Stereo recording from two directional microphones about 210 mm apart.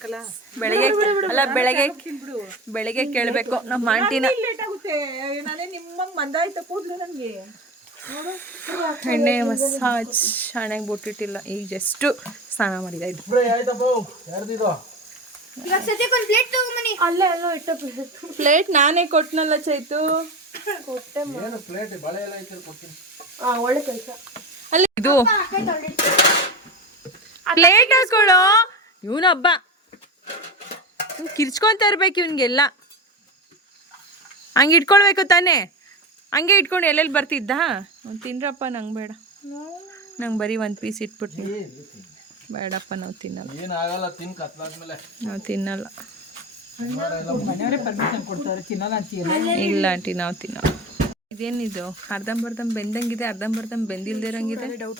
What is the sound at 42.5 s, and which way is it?
Speech, 65° right (ahead or behind).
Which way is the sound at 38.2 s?
10° right (ahead or behind).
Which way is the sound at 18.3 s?
35° right (ahead or behind).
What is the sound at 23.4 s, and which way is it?
Speech, 15° right (ahead or behind).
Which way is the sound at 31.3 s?
15° left (ahead or behind).